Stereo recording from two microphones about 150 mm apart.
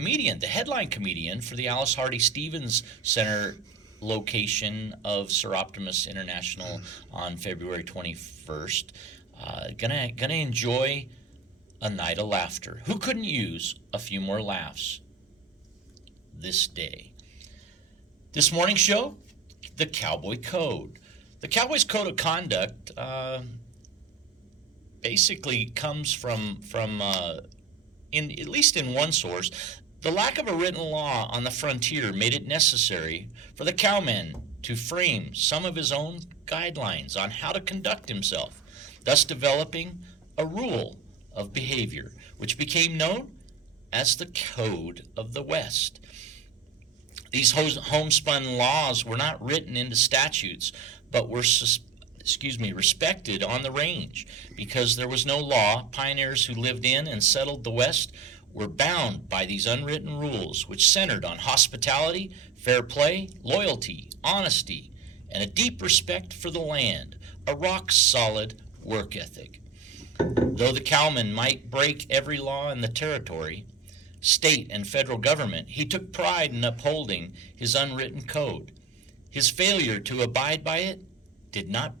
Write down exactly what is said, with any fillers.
comedian, the headline comedian for the Alice Hardy Stevens Center location of Sir Optimus International mm-hmm. on February twenty-first. Uh, gonna gonna enjoy a night of laughter. Who couldn't use a few more laughs this day? This morning's show, the Cowboy Code. The Cowboys Code of Conduct uh, basically comes from from uh, in at least in one source. The lack of a written law on the frontier made it necessary for the cowman to frame some of his own guidelines on how to conduct himself, thus developing a rule of behavior, which became known as the Code of the West. These homespun laws were not written into statutes, but were sus- excuse me, respected on the range. Because there was no law, pioneers who lived in and settled the West were bound by these unwritten rules, which centered on hospitality, fair play, loyalty, honesty, and a deep respect for the land, a rock-solid work ethic. Though the cowman might break every law in the territory, state, and federal government, he took pride in upholding his unwritten code. His failure to abide by it did not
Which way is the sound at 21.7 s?
50° right (ahead or behind).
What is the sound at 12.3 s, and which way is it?
Speech, 50° right (ahead or behind).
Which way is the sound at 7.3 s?
50° right (ahead or behind).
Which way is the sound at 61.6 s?
55° right (ahead or behind).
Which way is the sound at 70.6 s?
55° right (ahead or behind).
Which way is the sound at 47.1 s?
50° right (ahead or behind).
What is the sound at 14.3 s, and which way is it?
Speech, 15° left (ahead or behind).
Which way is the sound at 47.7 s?
50° right (ahead or behind).